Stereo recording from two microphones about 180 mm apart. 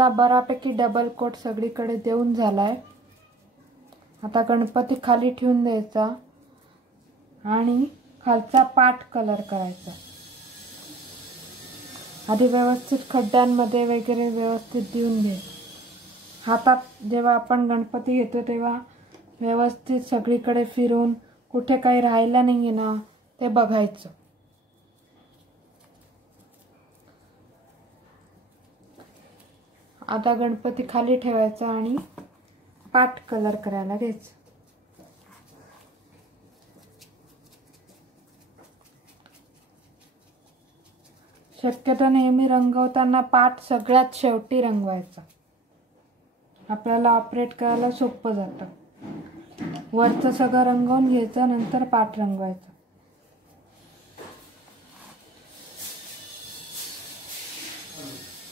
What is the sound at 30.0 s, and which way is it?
A woman's voice, 25° right (ahead or behind).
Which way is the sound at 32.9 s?
25° right (ahead or behind).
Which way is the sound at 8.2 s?
35° right (ahead or behind).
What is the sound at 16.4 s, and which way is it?
Speech, 30° right (ahead or behind).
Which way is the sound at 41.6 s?
30° right (ahead or behind).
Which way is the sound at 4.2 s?
25° right (ahead or behind).